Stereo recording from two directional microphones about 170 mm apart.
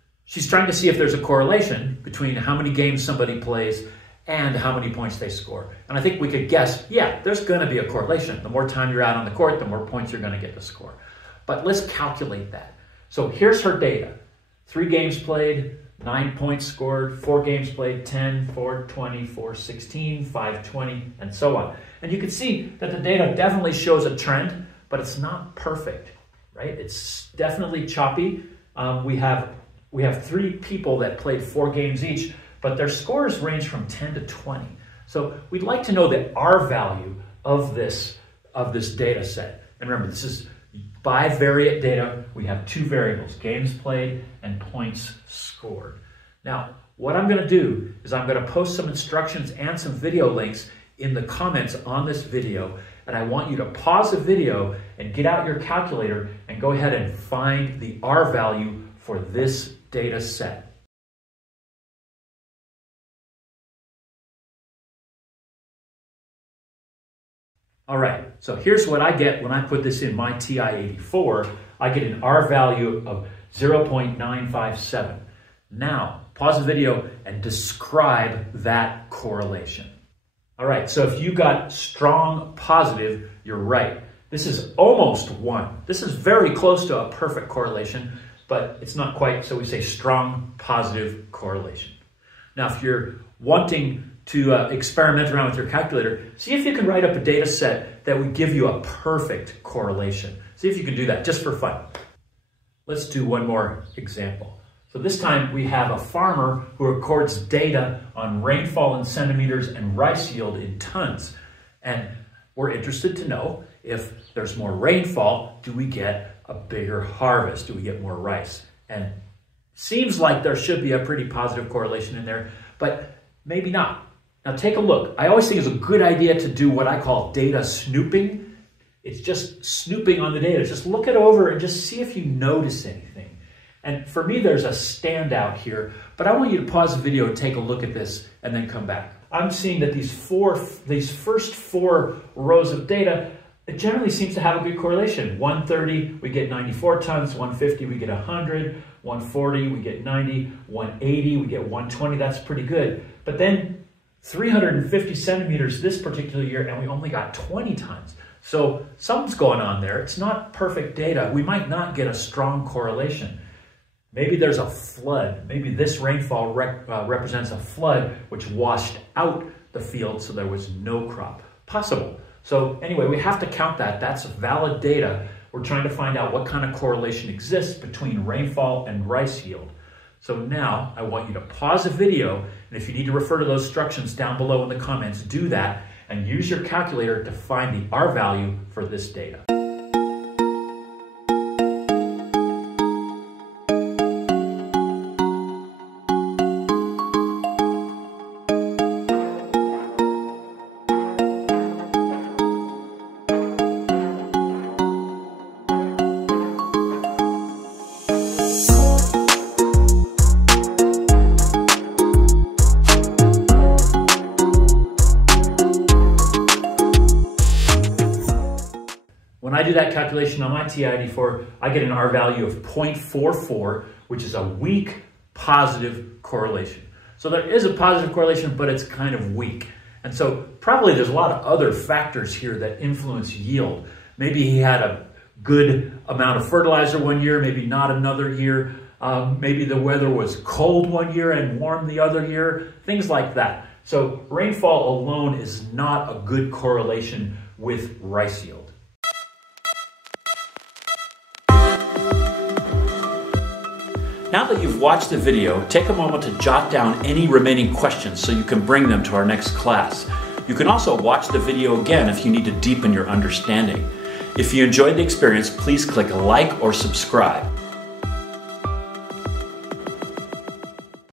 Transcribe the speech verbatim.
She's trying to see if there's a correlation between how many games somebody plays and how many points they score. And I think we could guess, yeah, there's going to be a correlation. The more time you're out on the court, the more points you're going to get to score. But let's calculate that. So here's her data. Three games played, nine points scored, four games played, ten, four, twenty, four, sixteen, five, twenty, and so on. And you can see that the data definitely shows a trend, but it's not perfect, right? It's definitely choppy. Um, we have, we have three people that played four games each, but their scores range from ten to twenty. So we'd like to know the R value of this, of this data set. And remember, this is bivariate data. We have two variables, games played and points scored. Now, what I'm going to do is I'm going to post some instructions and some video links in the comments on this video, and I want you to pause the video and get out your calculator and go ahead and find the R value for this data set. All right, so here's what I get when I put this in my T I eighty-four. I get an R value of zero point nine five seven. Now, pause the video and describe that correlation. All right, so if you got strong positive, you're right. This is almost one. This is very close to a perfect correlation, but it's not quite, so we say strong positive correlation. Now, if you're wanting to uh, experiment around with your calculator, see if you can write up a data set that would give you a perfect correlation. See if you can do that just for fun. Let's do one more example. So this time we have a farmer who records data on rainfall in centimeters and rice yield in tons. And we're interested to know if there's more rainfall, do we get a bigger harvest? Do we get more rice? And seems like there should be a pretty positive correlation in there, but maybe not. Now take a look. I always think it's a good idea to do what I call data snooping. It's just snooping on the data. Just look it over and just see if you notice anything. And for me, there's a standout here, but I want you to pause the video and take a look at this and then come back. I'm seeing that these four, these first four rows of data, it generally seems to have a good correlation. one thirty, we get ninety-four tons, one fifty, we get one hundred, one forty, we get ninety, one eighty, we get one twenty, that's pretty good. But then three hundred fifty centimeters this particular year, and we only got twenty tons. So something's going on there. It's not perfect data. We might not get a strong correlation. Maybe there's a flood. Maybe this rainfall rec uh, represents a flood which washed out the field, so there was no crop. Possible. So anyway, we have to count that. That's valid data. We're trying to find out what kind of correlation exists between rainfall and rice yield. So now I want you to pause the video, and if you need to refer to those instructions down below in the comments, do that and use your calculator to find the R value for this data. When I do that calculation on my T I eighty-four, I get an R value of zero point four four, which is a weak positive correlation. So there is a positive correlation, but it's kind of weak. And so probably there's a lot of other factors here that influence yield. Maybe he had a good amount of fertilizer one year, maybe not another year. Um, maybe the weather was cold one year and warm the other year, things like that. So rainfall alone is not a good correlation with rice yield. Now that you've watched the video, take a moment to jot down any remaining questions so you can bring them to our next class. You can also watch the video again if you need to deepen your understanding. If you enjoyed the experience, please click like or subscribe.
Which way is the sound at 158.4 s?
15° left (ahead or behind).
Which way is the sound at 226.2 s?
20° left (ahead or behind).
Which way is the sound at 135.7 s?
20° left (ahead or behind).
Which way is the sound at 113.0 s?
20° left (ahead or behind).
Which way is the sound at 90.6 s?
15° left (ahead or behind).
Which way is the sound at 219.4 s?
15° left (ahead or behind).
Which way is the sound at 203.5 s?
5° right (ahead or behind).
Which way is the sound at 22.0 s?
15° left (ahead or behind).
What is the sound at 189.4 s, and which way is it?
Music, 5° right (ahead or behind).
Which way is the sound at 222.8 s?
20° left (ahead or behind).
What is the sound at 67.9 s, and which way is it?
A man's voice, 15° left (ahead or behind).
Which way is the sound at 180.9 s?
15° left (ahead or behind).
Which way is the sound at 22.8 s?
15° left (ahead or behind).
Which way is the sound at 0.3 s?
20° left (ahead or behind).